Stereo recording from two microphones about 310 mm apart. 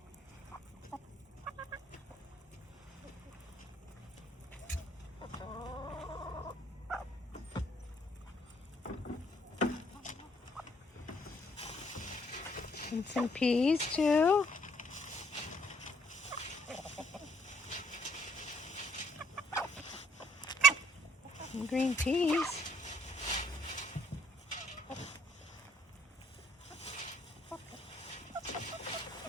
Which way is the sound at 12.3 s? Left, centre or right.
Left.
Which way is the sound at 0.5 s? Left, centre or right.
Centre.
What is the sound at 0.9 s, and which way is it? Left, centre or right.
Chicken, centre.